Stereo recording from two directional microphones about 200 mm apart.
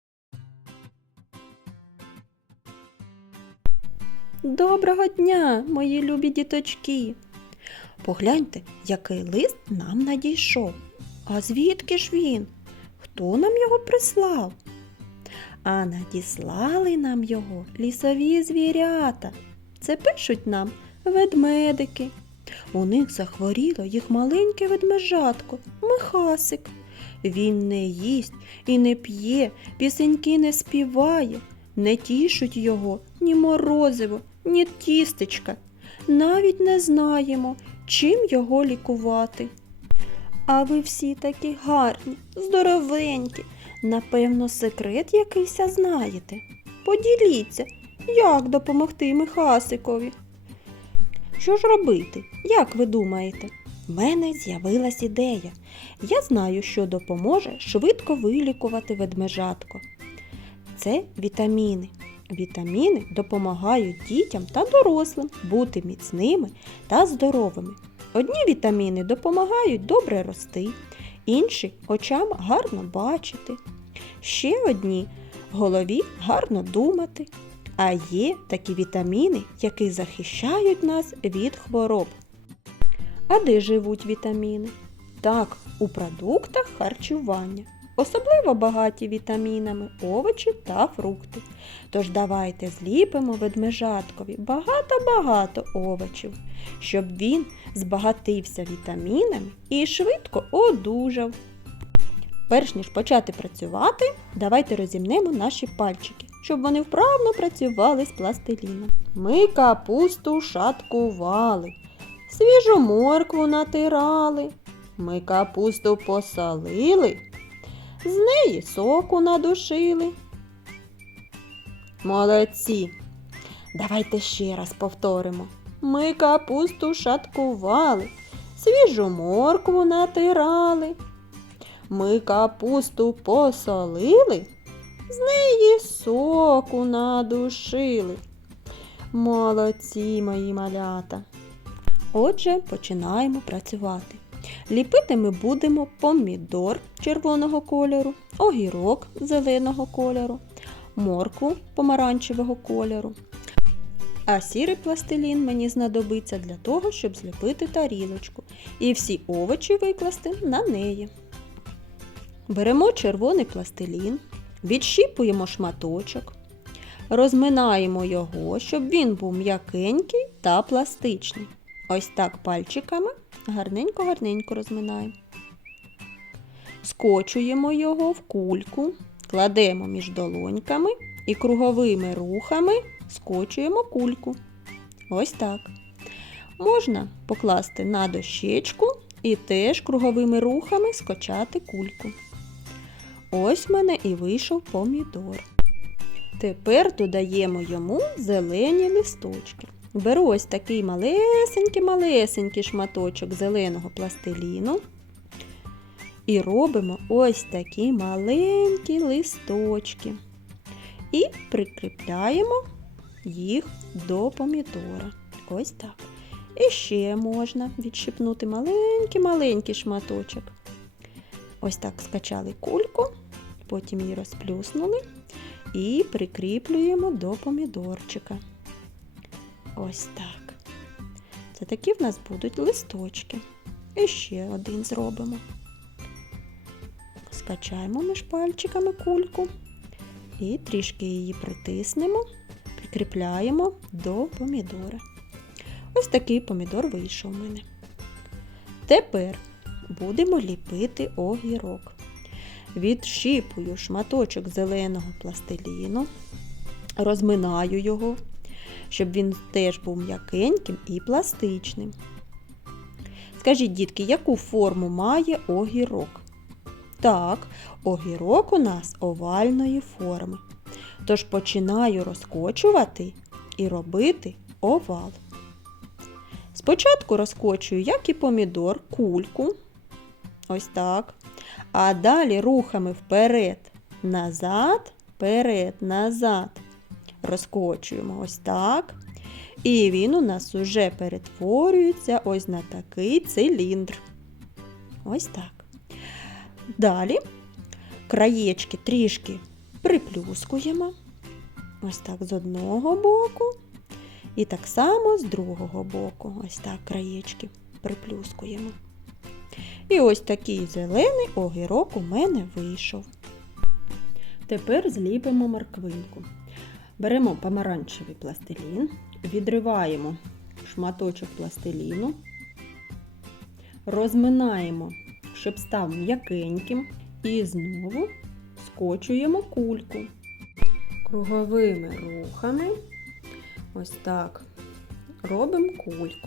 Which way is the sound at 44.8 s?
35° left (ahead or behind).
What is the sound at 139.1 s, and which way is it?
Speech, 20° left (ahead or behind).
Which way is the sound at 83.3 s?
35° left (ahead or behind).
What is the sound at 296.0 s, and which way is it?
Music, 40° left (ahead or behind).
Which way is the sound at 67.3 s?
25° left (ahead or behind).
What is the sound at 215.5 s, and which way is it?
A woman's voice, 35° left (ahead or behind).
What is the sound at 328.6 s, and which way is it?
Speech, 30° left (ahead or behind).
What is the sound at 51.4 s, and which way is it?
Speech, 35° left (ahead or behind).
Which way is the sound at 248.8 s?
35° left (ahead or behind).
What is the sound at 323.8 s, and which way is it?
Speech, 35° left (ahead or behind).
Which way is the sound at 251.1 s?
20° left (ahead or behind).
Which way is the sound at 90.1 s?
30° left (ahead or behind).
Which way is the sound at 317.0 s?
35° left (ahead or behind).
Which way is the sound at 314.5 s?
35° left (ahead or behind).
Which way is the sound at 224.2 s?
35° left (ahead or behind).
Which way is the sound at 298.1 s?
35° left (ahead or behind).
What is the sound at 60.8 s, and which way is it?
Speech, 35° left (ahead or behind).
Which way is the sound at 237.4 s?
35° left (ahead or behind).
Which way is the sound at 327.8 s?
50° left (ahead or behind).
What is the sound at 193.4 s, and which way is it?
Speech, 35° left (ahead or behind).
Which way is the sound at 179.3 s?
35° left (ahead or behind).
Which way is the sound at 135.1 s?
25° left (ahead or behind).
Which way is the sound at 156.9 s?
35° left (ahead or behind).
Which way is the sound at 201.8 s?
40° left (ahead or behind).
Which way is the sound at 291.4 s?
35° left (ahead or behind).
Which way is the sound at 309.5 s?
40° left (ahead or behind).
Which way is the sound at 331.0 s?
55° left (ahead or behind).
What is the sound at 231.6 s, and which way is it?
Speech, 35° left (ahead or behind).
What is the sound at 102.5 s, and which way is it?
Speech, 35° left (ahead or behind).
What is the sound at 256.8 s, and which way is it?
Speech, 35° left (ahead or behind).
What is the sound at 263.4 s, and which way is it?
Speech, 35° left (ahead or behind).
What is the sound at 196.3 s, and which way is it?
Speech, 40° left (ahead or behind).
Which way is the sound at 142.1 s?
35° left (ahead or behind).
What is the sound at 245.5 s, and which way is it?
Music, 40° left (ahead or behind).